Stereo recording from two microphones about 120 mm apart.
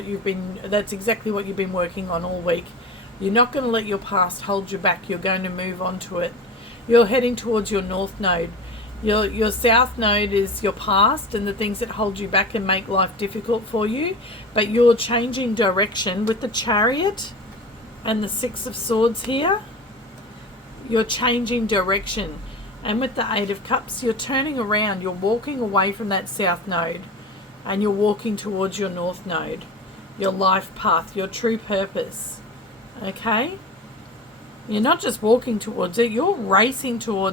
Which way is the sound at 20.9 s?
40° left (ahead or behind).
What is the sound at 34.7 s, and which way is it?
A woman's voice, 40° left (ahead or behind).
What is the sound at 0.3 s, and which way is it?
A woman's voice, 50° left (ahead or behind).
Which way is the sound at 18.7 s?
45° left (ahead or behind).